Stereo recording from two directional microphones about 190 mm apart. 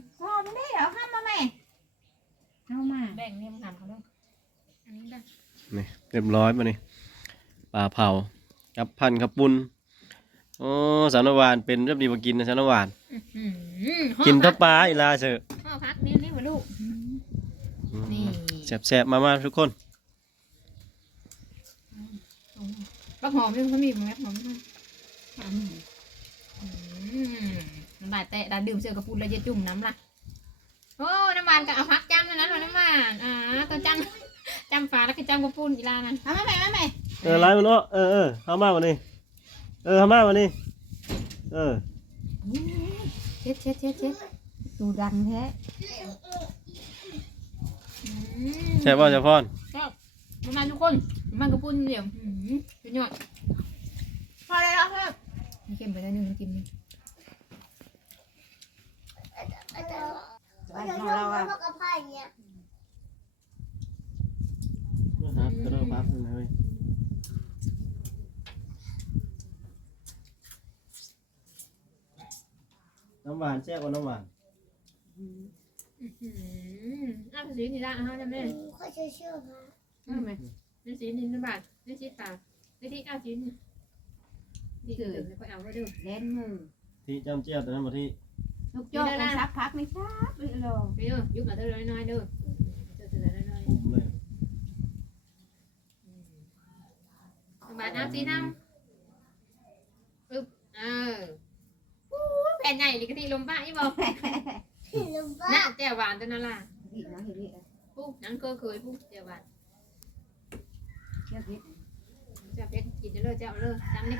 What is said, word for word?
พ่อมึงได้เหรอข้ามมาแม่เอามาแบ่งเนี่ยมึงทำเขาด้วยอันนี้แบ่งนี่เรียบร้อยมานี่ปลาเผากับพันกับปุ้นโอ้สาวนวานเป็นเรียบดีมากินนะสาวนวานกินทับปลาอีลาเชอพ่อพักนี่นี่มาลูกนี่แสบๆมาๆทุกคนปลาหอมยังเขามีไหมหอมน้ำลายแตะดาดื่มเสือกระปุนแล้วจะจุ่มน้ำละโอ้น้ำมันกับเอาพักจำนะน้ำมันอ่าตัวจำจำฝาแล้วก็จำกระปุนอีลานั่นเอามาใหม่มาใหม่เออไล่มันเนาะเออเออเอามาวันนี้เออเอามาวันนี้เออเช็ดเช็ดเช็ดเช็ดดูดังแท้ใช่ป่ะเจ้าพ่อนประมาณทุกคนประมาณกระปุนเดียวเป็นยอดพอได้แล้วครับเค็มไปได้หนึ่งกินนี่เราเราอะกระเพาะเนี่ยนะครับกระโดดปั๊บเลยน้ำหวานแช่กว่าน้ำหวานอ้าวสีนี่ละอ้าวจำได้เขาเชื่อเชื่อค่ะอ้าวไหมนี่สีนี่น้ำหวานนี่สีขาวนี่ที่อ้าวสีนี่ที่ตื่นก็เอาไว้ดูเล่นมือที่จำเจียวแต่นั้นมาที่ลูกโจ้กันซับพักไม่ซับเลยหรอไปดูยุบกับเธอน้อยๆดูเธอเธอน้อยๆปุ่มเลยน้ำหวานน้ำสีน้ำปึ๊บเออแผ่นใหญ่เลยกะทิลมบ้าอีบอกน่าแจ่วหวานตัวนั่นล่ะปุ๊บนั่งเคยเคยปุ๊บแจ่วหวานเจ้าเพชรเจ้าเพชรกินเลยเจ้าเลยจำนี่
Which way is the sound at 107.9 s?
Centre (ahead or behind).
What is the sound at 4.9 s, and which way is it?
Snake, 70° left (ahead or behind).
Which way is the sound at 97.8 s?
Centre (ahead or behind).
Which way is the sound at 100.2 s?
5° left (ahead or behind).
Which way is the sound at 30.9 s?
35° left (ahead or behind).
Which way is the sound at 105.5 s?
5° left (ahead or behind).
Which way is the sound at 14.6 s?
15° left (ahead or behind).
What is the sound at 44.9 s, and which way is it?
Speech, 15° right (ahead or behind).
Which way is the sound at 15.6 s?
65° left (ahead or behind).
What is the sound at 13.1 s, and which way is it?
Speech, 65° left (ahead or behind).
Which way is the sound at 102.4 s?
Centre (ahead or behind).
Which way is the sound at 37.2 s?
30° left (ahead or behind).